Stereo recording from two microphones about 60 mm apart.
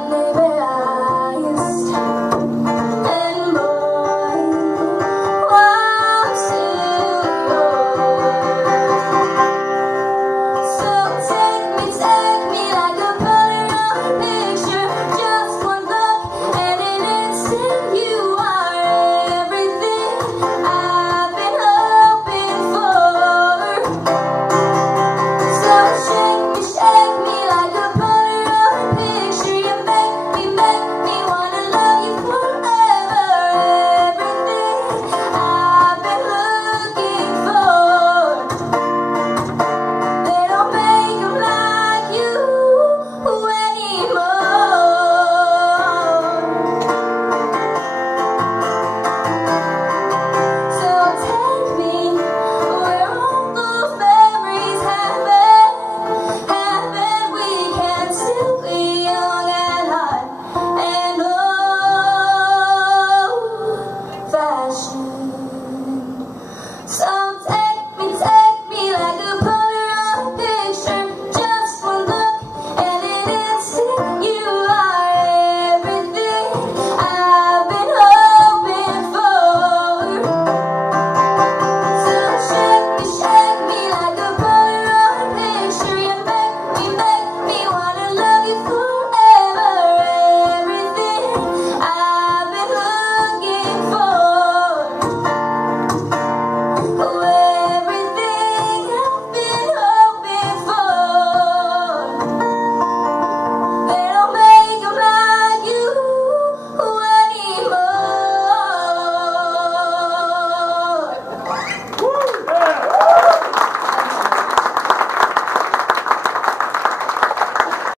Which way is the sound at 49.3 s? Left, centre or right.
Right.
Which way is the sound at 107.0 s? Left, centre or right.
Right.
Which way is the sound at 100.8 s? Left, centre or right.
Left.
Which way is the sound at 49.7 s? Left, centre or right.
Centre.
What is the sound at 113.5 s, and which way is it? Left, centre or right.
Applause, left.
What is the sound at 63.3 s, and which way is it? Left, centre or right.
Female singing, left.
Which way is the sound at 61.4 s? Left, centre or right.
Left.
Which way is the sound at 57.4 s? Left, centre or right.
Left.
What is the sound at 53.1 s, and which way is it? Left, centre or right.
Music, left.